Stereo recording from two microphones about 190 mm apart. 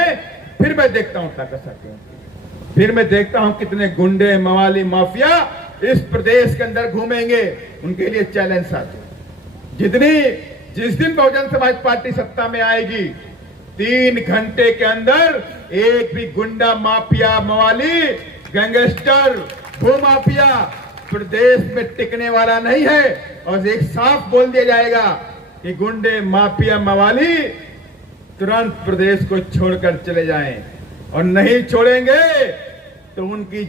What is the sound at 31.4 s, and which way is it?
A man's voice, 55° left (ahead or behind).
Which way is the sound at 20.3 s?
60° left (ahead or behind).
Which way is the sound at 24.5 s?
60° left (ahead or behind).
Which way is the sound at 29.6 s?
60° left (ahead or behind).